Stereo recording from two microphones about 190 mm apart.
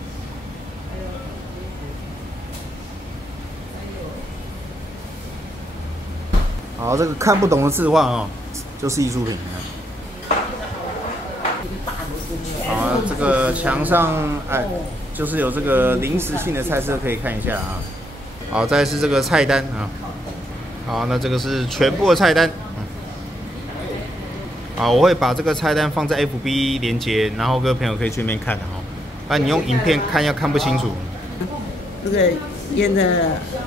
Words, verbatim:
好，这个看不懂的字画哦，就是艺术品。好，这个墙上哎，就是有这个临时性的菜色可以看一下啊。好，再来是这个菜单啊。好，那这个是全部的菜单。好，我会把这个菜单放在 F B 连结，然后各位朋友可以去那边看哦。啊，你用影片看要看不清楚。这个腌的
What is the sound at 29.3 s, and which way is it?
A man's voice, centre (ahead or behind).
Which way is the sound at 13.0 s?
5° right (ahead or behind).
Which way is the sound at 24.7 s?
Centre (ahead or behind).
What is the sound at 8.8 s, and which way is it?
Speech, 15° right (ahead or behind).